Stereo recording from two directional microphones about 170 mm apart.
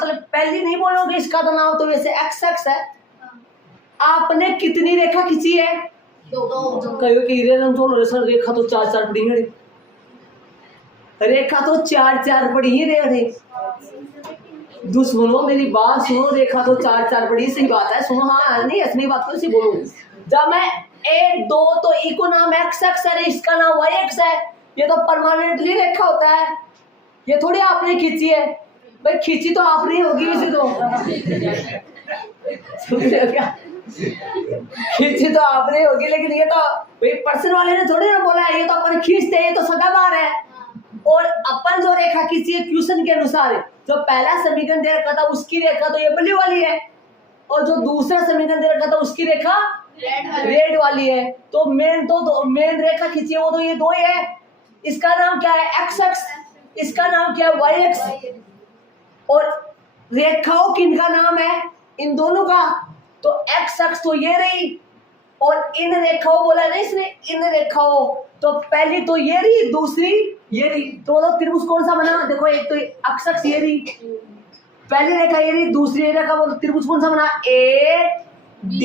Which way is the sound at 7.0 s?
40° left (ahead or behind).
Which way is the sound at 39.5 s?
40° left (ahead or behind).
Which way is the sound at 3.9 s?
40° left (ahead or behind).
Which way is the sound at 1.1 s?
30° left (ahead or behind).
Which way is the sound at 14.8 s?
45° left (ahead or behind).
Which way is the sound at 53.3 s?
20° left (ahead or behind).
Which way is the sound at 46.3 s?
40° left (ahead or behind).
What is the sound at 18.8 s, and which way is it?
A woman's voice, 45° left (ahead or behind).